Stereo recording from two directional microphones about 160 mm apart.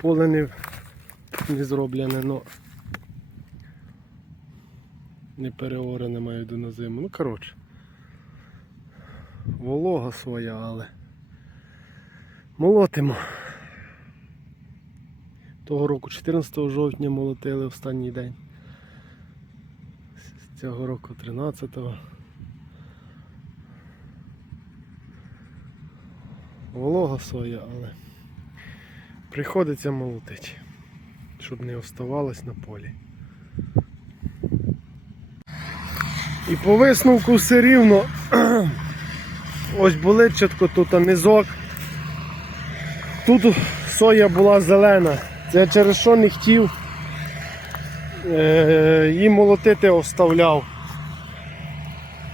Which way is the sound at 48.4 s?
5° right (ahead or behind).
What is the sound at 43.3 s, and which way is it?
Speech, 15° right (ahead or behind).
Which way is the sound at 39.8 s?
10° right (ahead or behind).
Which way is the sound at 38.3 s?
30° right (ahead or behind).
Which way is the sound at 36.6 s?
Centre (ahead or behind).